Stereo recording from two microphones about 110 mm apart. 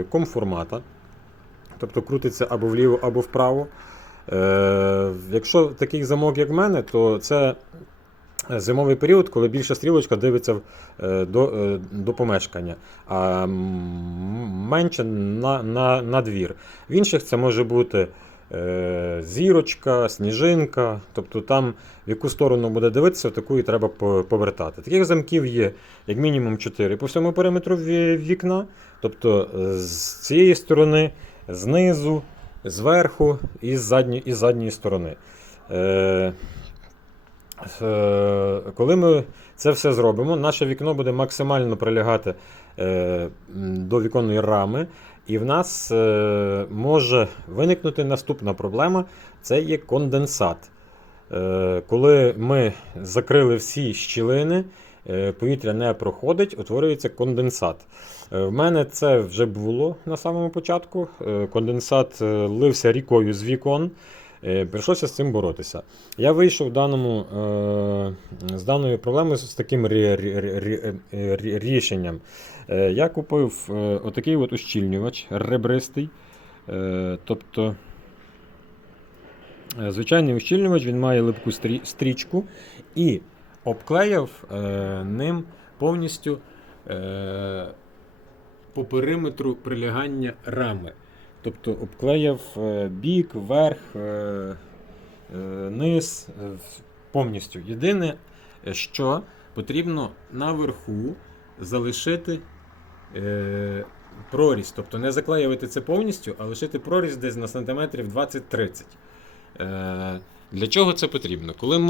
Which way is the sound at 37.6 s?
20° right (ahead or behind).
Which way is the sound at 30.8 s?
25° right (ahead or behind).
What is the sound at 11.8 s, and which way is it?
Speech, 35° right (ahead or behind).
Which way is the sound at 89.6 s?
90° left.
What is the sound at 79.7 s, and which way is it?
Speech, 15° right (ahead or behind).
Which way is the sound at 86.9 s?
70° left (ahead or behind).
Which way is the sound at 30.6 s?
15° right (ahead or behind).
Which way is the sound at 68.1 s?
45° right (ahead or behind).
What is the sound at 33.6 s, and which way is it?
Speech, 20° right (ahead or behind).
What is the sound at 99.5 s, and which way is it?
Speech, 60° left (ahead or behind).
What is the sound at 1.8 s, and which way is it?
Speech, 30° right (ahead or behind).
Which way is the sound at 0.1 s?
30° right (ahead or behind).